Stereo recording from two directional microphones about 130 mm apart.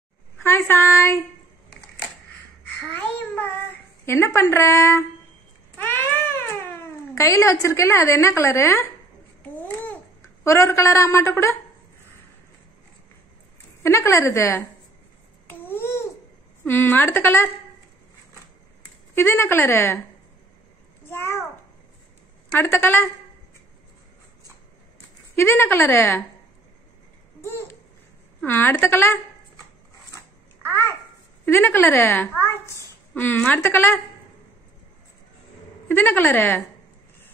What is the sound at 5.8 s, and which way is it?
Cat, 15° left (ahead or behind).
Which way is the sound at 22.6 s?
15° left (ahead or behind).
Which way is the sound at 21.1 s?
20° left (ahead or behind).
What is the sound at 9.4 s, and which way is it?
Babbling, 15° left (ahead or behind).